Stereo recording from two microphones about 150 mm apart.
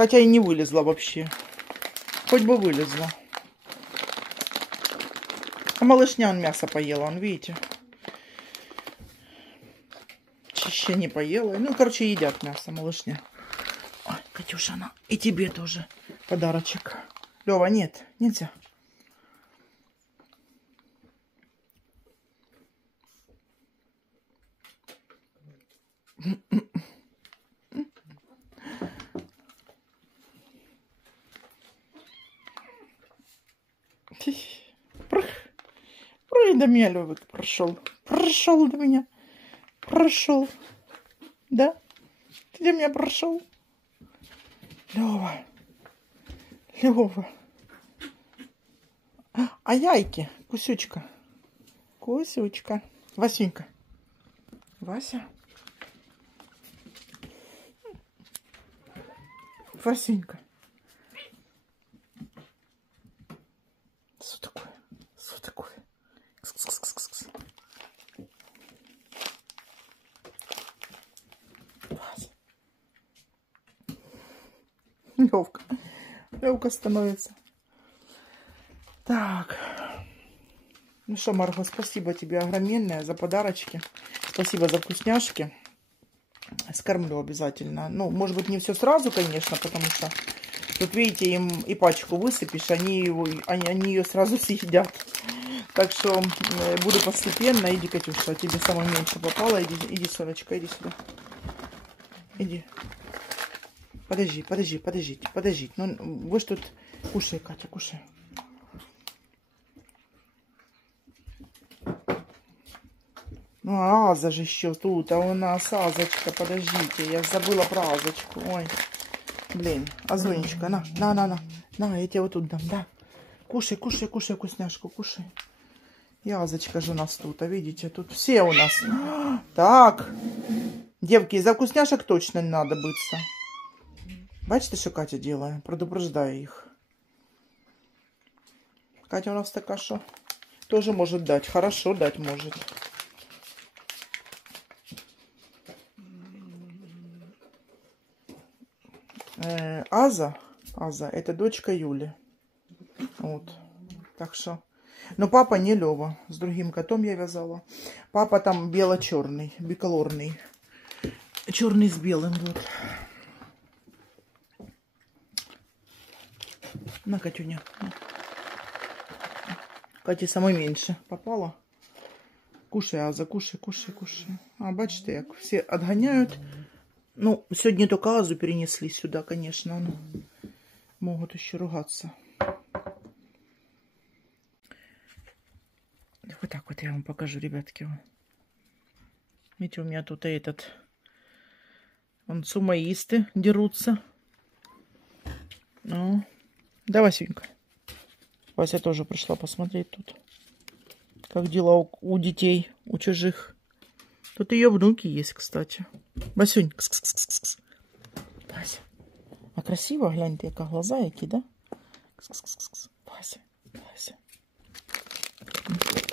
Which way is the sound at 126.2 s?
20° left (ahead or behind).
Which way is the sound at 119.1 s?
25° right (ahead or behind).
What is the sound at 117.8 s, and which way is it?
Speech, 10° right (ahead or behind).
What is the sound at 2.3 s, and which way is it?
Speech, 5° left (ahead or behind).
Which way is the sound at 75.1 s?
20° right (ahead or behind).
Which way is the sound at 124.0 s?
10° left (ahead or behind).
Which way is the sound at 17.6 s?
20° left (ahead or behind).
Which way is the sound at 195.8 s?
Centre (ahead or behind).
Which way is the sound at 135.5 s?
20° left (ahead or behind).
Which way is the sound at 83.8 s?
15° left (ahead or behind).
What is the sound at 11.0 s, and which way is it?
Speech, 5° left (ahead or behind).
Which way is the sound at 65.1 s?
20° right (ahead or behind).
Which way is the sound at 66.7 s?
20° right (ahead or behind).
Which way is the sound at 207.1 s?
45° right (ahead or behind).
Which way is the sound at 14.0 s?
5° left (ahead or behind).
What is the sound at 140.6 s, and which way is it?
Speech, 10° left (ahead or behind).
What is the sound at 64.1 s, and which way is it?
Cough, 25° right (ahead or behind).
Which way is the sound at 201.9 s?
35° right (ahead or behind).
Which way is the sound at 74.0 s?
20° right (ahead or behind).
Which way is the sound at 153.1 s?
Centre (ahead or behind).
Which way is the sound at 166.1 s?
50° left (ahead or behind).